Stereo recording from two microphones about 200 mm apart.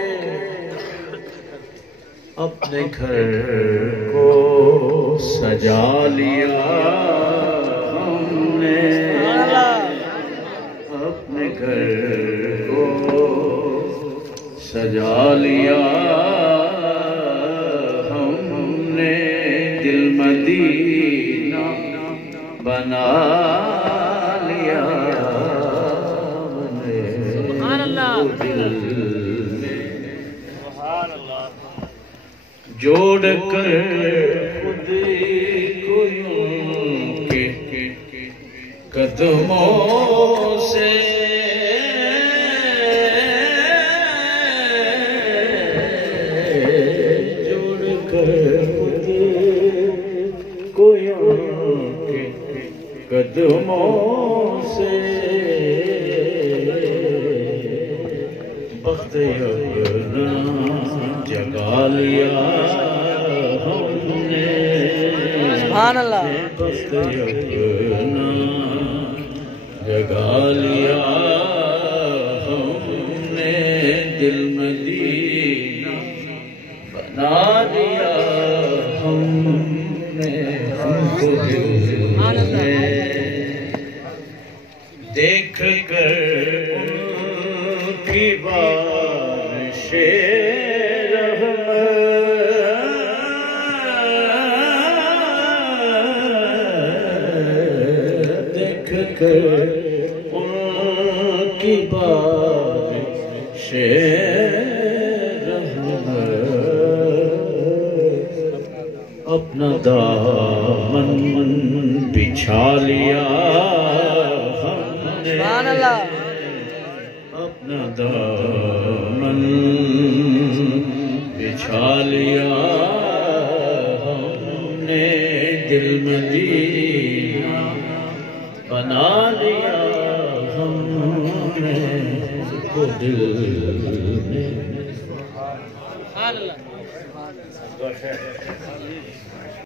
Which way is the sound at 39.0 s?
35° right (ahead or behind).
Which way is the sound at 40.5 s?
35° right (ahead or behind).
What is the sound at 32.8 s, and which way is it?
Mantra, 5° right (ahead or behind).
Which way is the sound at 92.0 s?
20° right (ahead or behind).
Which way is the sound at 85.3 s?
35° right (ahead or behind).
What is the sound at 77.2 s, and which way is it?
Mantra, 50° right (ahead or behind).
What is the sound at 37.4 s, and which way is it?
Music, 35° right (ahead or behind).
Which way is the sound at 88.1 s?
20° right (ahead or behind).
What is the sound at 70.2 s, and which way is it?
Mantra, 35° right (ahead or behind).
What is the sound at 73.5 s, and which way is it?
Mantra, 25° right (ahead or behind).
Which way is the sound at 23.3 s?
Centre (ahead or behind).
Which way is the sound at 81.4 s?
45° right (ahead or behind).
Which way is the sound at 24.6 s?
5° right (ahead or behind).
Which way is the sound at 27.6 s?
10° right (ahead or behind).